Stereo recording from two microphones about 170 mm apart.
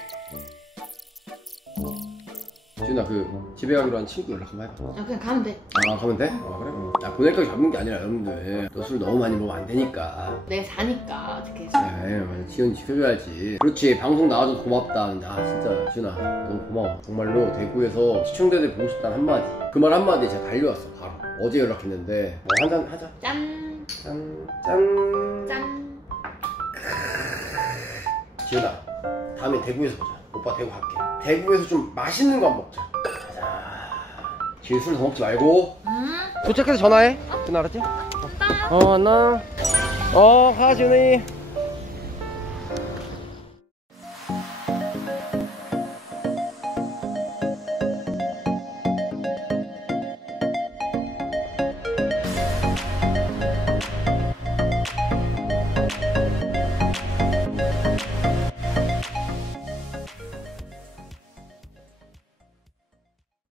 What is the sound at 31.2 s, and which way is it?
Speech, 10° left (ahead or behind).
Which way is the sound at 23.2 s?
10° right (ahead or behind).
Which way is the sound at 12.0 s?
10° left (ahead or behind).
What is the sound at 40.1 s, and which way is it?
Speech, 45° left (ahead or behind).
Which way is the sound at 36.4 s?
5° left (ahead or behind).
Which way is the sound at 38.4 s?
10° right (ahead or behind).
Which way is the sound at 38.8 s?
30° right (ahead or behind).